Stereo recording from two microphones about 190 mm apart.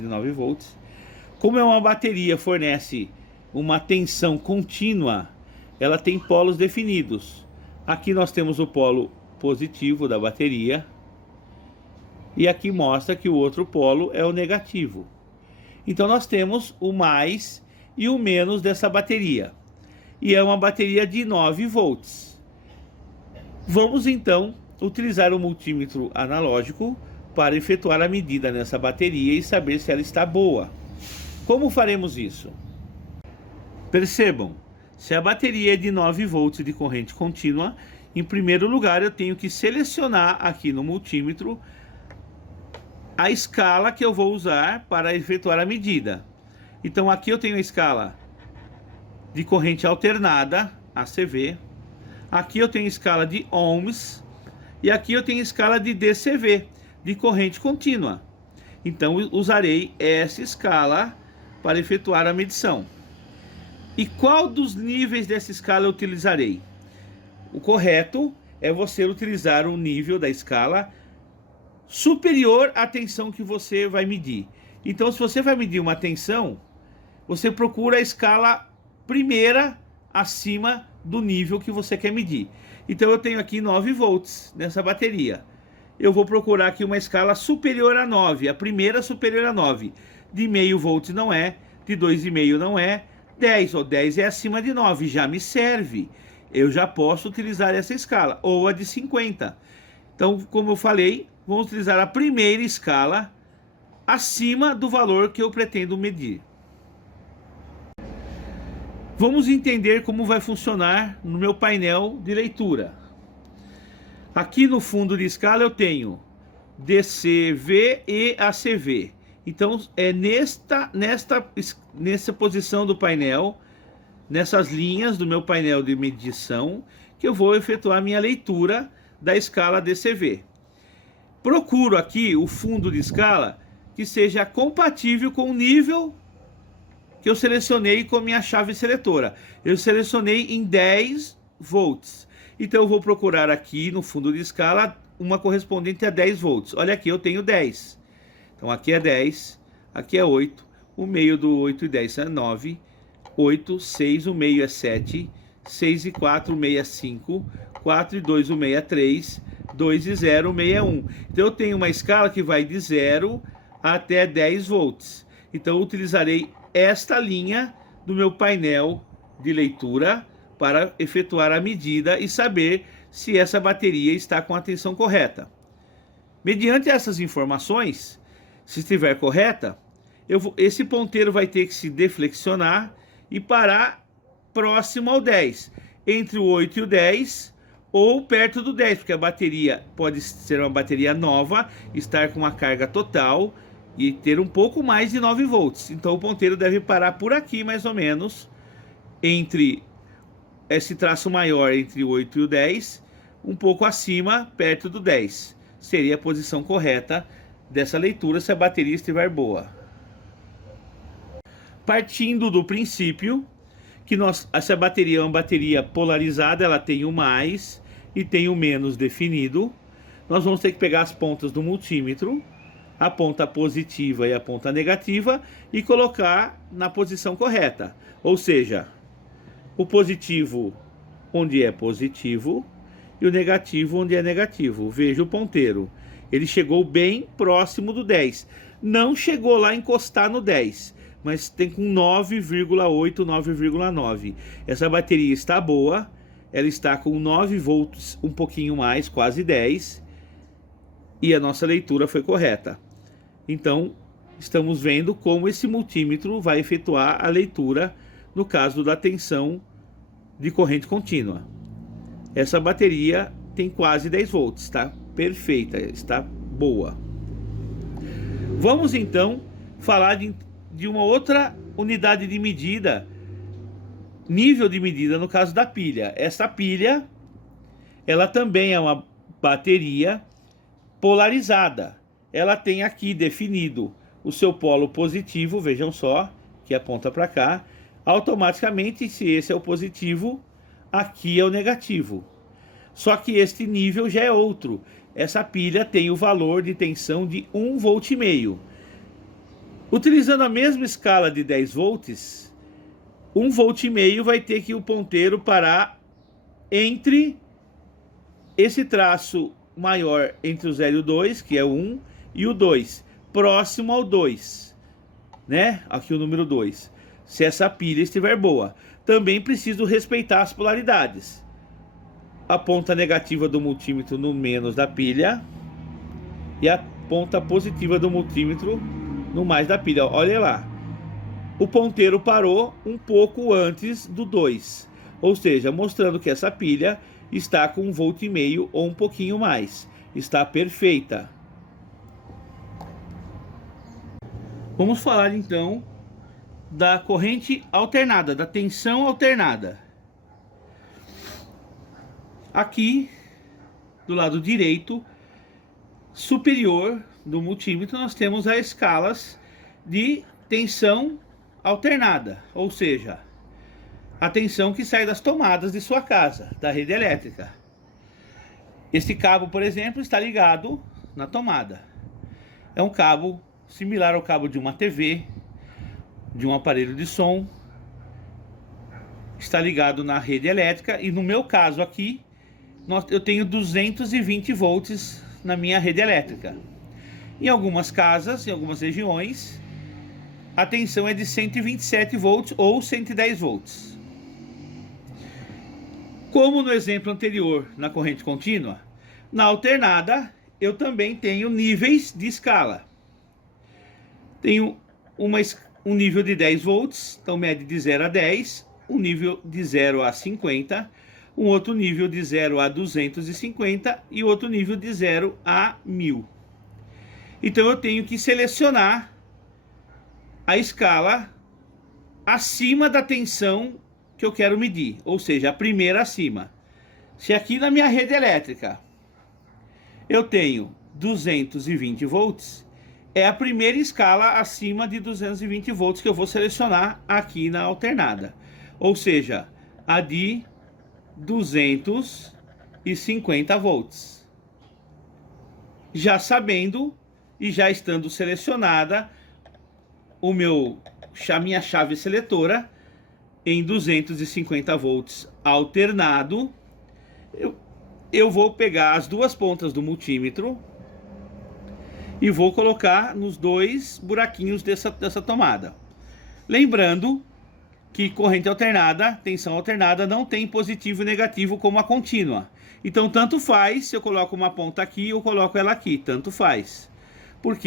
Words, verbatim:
nove volts. Como é uma bateria, fornece uma tensão contínua, ela tem polos definidos. Aqui nós temos o polo positivo da bateria e aqui mostra que o outro polo é o negativo. Então nós temos o mais e o menos dessa bateria. E é uma bateria de nove volts. Vamos então utilizar o multímetro analógico para efetuar a medida nessa bateria e saber se ela está boa. Como faremos isso? Percebam, se a bateria é de nove volts de corrente contínua, em primeiro lugar eu tenho que selecionar aqui no multímetro a escala que eu vou usar para efetuar a medida. Então aqui eu tenho a escala de corrente alternada, A C V, aqui eu tenho a escala de ohms e aqui eu tenho a escala de D C V, de corrente contínua. Então usarei essa escala para efetuar a medição. E qual dos níveis dessa escala eu utilizarei? O correto é você utilizar o nível da escala superior à tensão que você vai medir. Então, se você vai medir uma tensão, você procura a escala primeira acima do nível que você quer medir. Então, eu tenho aqui nove volts nessa bateria. Eu vou procurar aqui uma escala superior a nove, a primeira superior a nove. De meio volts não é, de dois vírgula cinco não é, dez, ou dez é acima de nove, já me serve. Eu já posso utilizar essa escala, ou a de cinquenta. Então, como eu falei, vamos utilizar a primeira escala acima do valor que eu pretendo medir. Vamos entender como vai funcionar no meu painel de leitura. Aqui no fundo de escala eu tenho D C V e A C V. Então é nesta, nesta, nessa posição do painel, nessas linhas do meu painel de medição, que eu vou efetuar a minha leitura da escala D C V. Procuro aqui o fundo de escala que seja compatível com o nível que eu selecionei com a minha chave seletora. Eu selecionei em dez volts. Então eu vou procurar aqui no fundo de escala uma correspondente a dez volts. Olha aqui, eu tenho dez. Então aqui é dez, aqui é oito, o meio do oito e dez é nove, oito, seis, o meio é sete, seis e quatro, o meio é cinco, quatro e dois, o meio é três, dois e zero, o meio é um. Então eu tenho uma escala que vai de zero até dez volts. Então eu utilizarei esta linha do meu painel de leitura para efetuar a medida e saber se essa bateria está com a tensão correta. Mediante essas informações, se estiver correta, eu vou, esse ponteiro vai ter que se deflexionar e parar próximo ao dez, entre o oito e o dez, ou perto do dez, porque a bateria pode ser uma bateria nova, estar com uma carga total e ter um pouco mais de nove volts. Então o ponteiro deve parar por aqui mais ou menos, entre esse traço maior entre o oito e o dez, um pouco acima, perto do dez. Seria a posição correta dessa leitura se a bateria estiver boa. Partindo do princípio que nós, essa bateria é uma bateria polarizada, ela tem o mais e tem o menos definido, nós vamos ter que pegar as pontas do multímetro, a ponta positiva e a ponta negativa, e colocar na posição correta. Ou seja, o positivo onde é positivo e o negativo onde é negativo. Veja o ponteiro. Ele chegou bem próximo do dez. Não chegou lá a encostar no dez, mas tem com nove vírgula oito, nove vírgula nove. Essa bateria está boa, ela está com nove volts, um pouquinho mais, quase dez, e a nossa leitura foi correta. Então, estamos vendo como esse multímetro vai efetuar a leitura no caso da tensão de corrente contínua. Essa bateria tem quase dez volts, está perfeita, está boa. Vamos então falar de, de uma outra unidade de medida, nível de medida no caso da pilha. Essa pilha, ela também é uma bateria polarizada. Ela tem aqui definido o seu polo positivo, vejam só, que aponta para cá. Automaticamente, se esse é o positivo, aqui é o negativo. Só que este nível já é outro. Essa pilha tem o valor de tensão de um vírgula cinco volt. Utilizando a mesma escala de dez volts, um vírgula cinco volt vai ter que o ponteiro parar entre esse traço maior entre o zero e o dois, que é o um, e o dois, próximo ao dois, né? Aqui o número dois. Se essa pilha estiver boa. Também preciso respeitar as polaridades. A ponta negativa do multímetro no menos da pilha e a ponta positiva do multímetro no mais da pilha. Olha lá. O ponteiro parou um pouco antes do dois. Ou seja, mostrando que essa pilha está com um vírgula cinco volt ou um pouquinho mais. Está perfeita. Vamos falar então da corrente alternada, da tensão alternada. Aqui, do lado direito superior do multímetro, nós temos as escalas de tensão alternada, ou seja, a tensão que sai das tomadas de sua casa, da rede elétrica. Este cabo, por exemplo, está ligado na tomada. É um cabo similar ao cabo de uma T V, de um aparelho de som. Está ligado na rede elétrica e no meu caso aqui, nós, eu tenho duzentos e vinte volts na minha rede elétrica. Em algumas casas, em algumas regiões, a tensão é de cento e vinte e sete volts ou cento e dez volts. Como no exemplo anterior, na corrente contínua, na alternada eu também tenho níveis de escala. Tenho uma, um nível de dez volts, então mede de zero a dez, um nível de zero a cinquenta, um outro nível de zero a duzentos e cinquenta e outro nível de zero a mil. Então eu tenho que selecionar a escala acima da tensão que eu quero medir, ou seja, a primeira acima. Se aqui na minha rede elétrica eu tenho duzentos e vinte volts, é a primeira escala acima de duzentos e vinte volts que eu vou selecionar aqui na alternada. Ou seja, a de duzentos e cinquenta volts. Já sabendo e já estando selecionada o meu, a minha chave seletora em duzentos e cinquenta volts alternado, eu, eu vou pegar as duas pontas do multímetro e vou colocar nos dois buraquinhos dessa, dessa tomada. Lembrando que corrente alternada, tensão alternada, não tem positivo e negativo como a contínua. Então, tanto faz se eu coloco uma ponta aqui ou coloco ela aqui, tanto faz. Porque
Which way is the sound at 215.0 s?
55° left (ahead or behind).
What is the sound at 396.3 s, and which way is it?
A man's voice, 70° left (ahead or behind).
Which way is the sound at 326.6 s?
40° left (ahead or behind).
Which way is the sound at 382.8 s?
65° left (ahead or behind).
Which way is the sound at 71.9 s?
55° left (ahead or behind).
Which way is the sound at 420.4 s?
65° left (ahead or behind).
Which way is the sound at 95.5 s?
65° left (ahead or behind).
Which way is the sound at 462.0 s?
60° left (ahead or behind).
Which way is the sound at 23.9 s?
55° left (ahead or behind).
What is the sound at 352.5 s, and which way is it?
Speech, 65° left (ahead or behind).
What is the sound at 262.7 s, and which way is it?
Speech, 55° left (ahead or behind).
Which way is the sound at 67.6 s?
55° left (ahead or behind).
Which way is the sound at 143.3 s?
65° left (ahead or behind).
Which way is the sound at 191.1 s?
65° left (ahead or behind).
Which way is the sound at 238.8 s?
45° left (ahead or behind).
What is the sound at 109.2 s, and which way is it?
A man's voice, 60° left (ahead or behind).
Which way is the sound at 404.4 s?
70° left (ahead or behind).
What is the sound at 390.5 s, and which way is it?
Speech, 60° left (ahead or behind).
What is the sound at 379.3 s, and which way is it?
Speech, 65° left (ahead or behind).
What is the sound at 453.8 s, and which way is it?
Speech, 70° left (ahead or behind).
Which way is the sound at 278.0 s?
50° left (ahead or behind).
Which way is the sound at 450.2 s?
65° left (ahead or behind).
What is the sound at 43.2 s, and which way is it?
Speech, 65° left (ahead or behind).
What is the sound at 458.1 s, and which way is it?
Speech, 60° left (ahead or behind).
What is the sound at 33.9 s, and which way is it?
Speech, 55° left (ahead or behind).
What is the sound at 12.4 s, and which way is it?
Speech, 45° left (ahead or behind).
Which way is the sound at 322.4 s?
50° left (ahead or behind).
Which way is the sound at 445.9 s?
65° left (ahead or behind).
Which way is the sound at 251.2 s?
55° left (ahead or behind).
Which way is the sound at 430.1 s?
65° left (ahead or behind).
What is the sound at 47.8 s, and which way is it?
Speech, 65° left (ahead or behind).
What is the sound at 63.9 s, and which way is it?
Speech, 65° left (ahead or behind).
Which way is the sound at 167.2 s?
65° left (ahead or behind).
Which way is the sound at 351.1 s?
70° left (ahead or behind).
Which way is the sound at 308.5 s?
50° left (ahead or behind).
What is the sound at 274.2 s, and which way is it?
Speech, 65° left (ahead or behind).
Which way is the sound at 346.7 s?
60° left (ahead or behind).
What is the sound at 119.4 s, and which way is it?
Speech, 65° left (ahead or behind).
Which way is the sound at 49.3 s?
65° left (ahead or behind).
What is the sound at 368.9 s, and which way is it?
Speech, 55° left (ahead or behind).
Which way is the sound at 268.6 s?
55° left (ahead or behind).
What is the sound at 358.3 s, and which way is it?
Speech, 70° left (ahead or behind).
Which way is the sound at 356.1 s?
70° left (ahead or behind).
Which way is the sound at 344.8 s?
65° left (ahead or behind).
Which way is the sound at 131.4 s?
70° left (ahead or behind).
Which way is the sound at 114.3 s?
65° left (ahead or behind).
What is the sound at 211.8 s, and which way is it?
Speech, 50° left (ahead or behind).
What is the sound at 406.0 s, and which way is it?
A man's voice, 70° left (ahead or behind).